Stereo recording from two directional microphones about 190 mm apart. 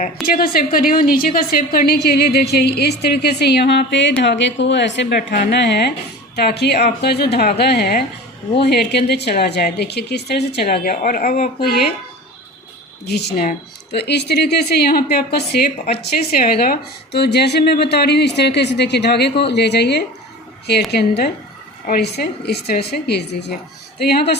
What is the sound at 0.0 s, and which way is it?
A woman's voice, 50° left (ahead or behind).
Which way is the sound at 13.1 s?
60° left (ahead or behind).